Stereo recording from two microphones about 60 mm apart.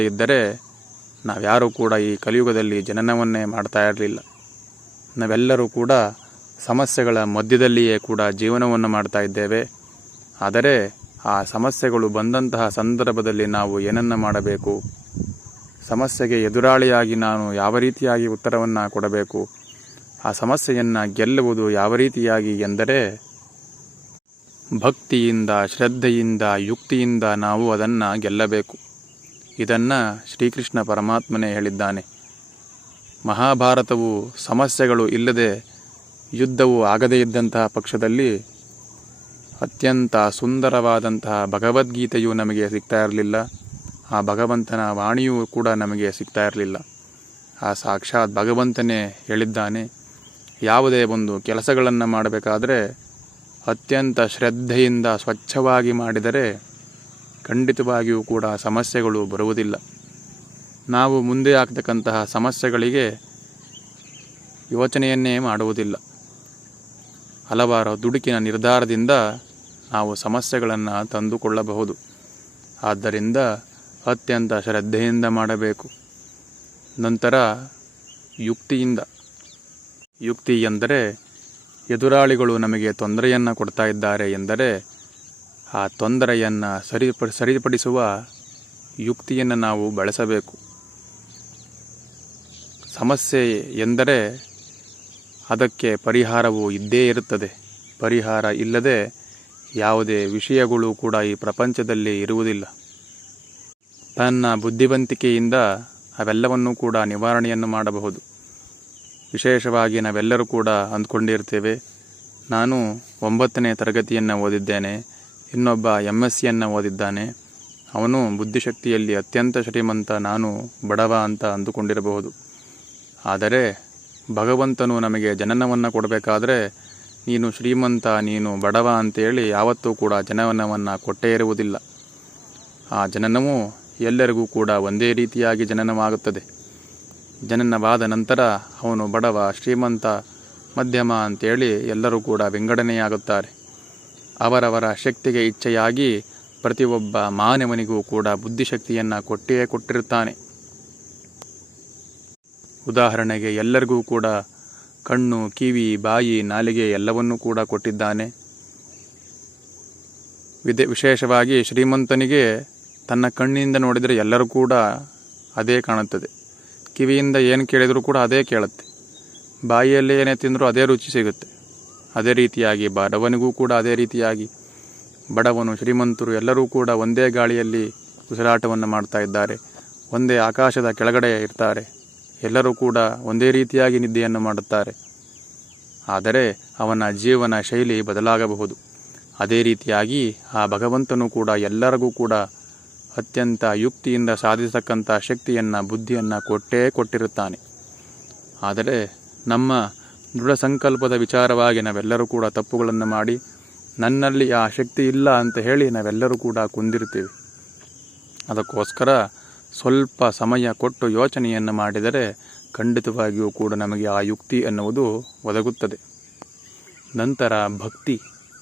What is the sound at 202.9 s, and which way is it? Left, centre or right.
Speech, left.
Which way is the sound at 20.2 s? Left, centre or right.
Left.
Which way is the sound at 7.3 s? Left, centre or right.
Centre.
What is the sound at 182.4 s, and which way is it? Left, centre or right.
Speech, centre.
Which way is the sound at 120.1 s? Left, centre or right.
Centre.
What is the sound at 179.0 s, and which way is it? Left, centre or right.
Speech, centre.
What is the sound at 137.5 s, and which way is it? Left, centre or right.
Speech, centre.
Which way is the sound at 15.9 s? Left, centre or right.
Left.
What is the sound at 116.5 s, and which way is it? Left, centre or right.
Speech, centre.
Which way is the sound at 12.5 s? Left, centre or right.
Left.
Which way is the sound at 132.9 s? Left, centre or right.
Centre.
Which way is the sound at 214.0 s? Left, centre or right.
Left.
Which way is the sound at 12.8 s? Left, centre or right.
Left.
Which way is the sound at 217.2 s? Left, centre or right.
Left.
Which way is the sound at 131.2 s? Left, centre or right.
Centre.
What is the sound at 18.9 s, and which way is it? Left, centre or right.
Speech, left.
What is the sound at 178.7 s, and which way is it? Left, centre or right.
Speech, left.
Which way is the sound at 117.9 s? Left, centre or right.
Centre.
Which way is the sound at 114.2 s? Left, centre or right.
Centre.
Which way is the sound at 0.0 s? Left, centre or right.
Centre.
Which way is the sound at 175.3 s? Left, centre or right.
Centre.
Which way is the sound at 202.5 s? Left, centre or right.
Centre.